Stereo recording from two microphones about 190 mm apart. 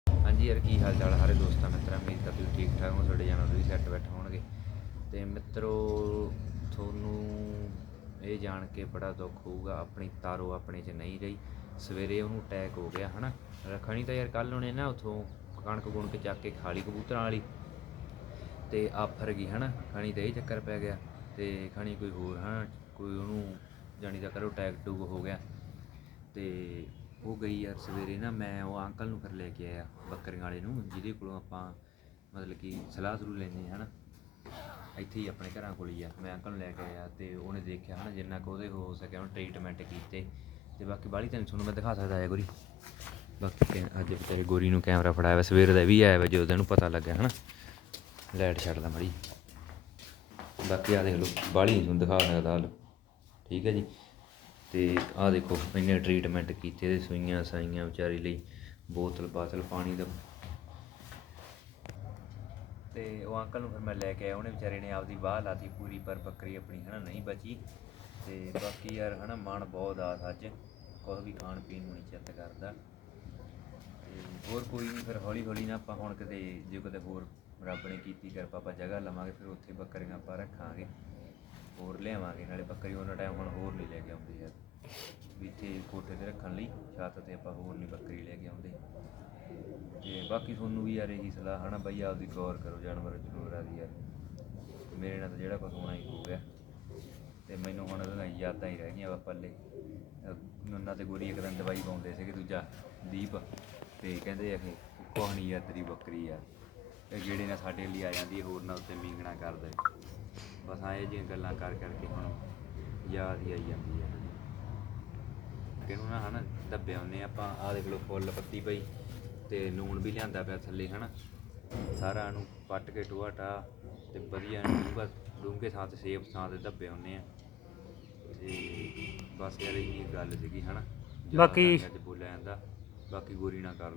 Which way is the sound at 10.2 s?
Centre (ahead or behind).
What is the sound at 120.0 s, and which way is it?
Speech, 5° left (ahead or behind).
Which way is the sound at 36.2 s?
Centre (ahead or behind).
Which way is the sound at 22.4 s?
Centre (ahead or behind).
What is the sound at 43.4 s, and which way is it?
Speech, 60° right (ahead or behind).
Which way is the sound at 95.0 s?
10° right (ahead or behind).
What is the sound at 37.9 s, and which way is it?
Speech, 5° right (ahead or behind).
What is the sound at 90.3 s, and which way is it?
Speech, centre (ahead or behind).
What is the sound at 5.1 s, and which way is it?
Speech, centre (ahead or behind).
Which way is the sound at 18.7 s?
5° left (ahead or behind).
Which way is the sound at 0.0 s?
5° left (ahead or behind).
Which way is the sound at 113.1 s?
Centre (ahead or behind).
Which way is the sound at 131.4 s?
15° left (ahead or behind).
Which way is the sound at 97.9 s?
5° left (ahead or behind).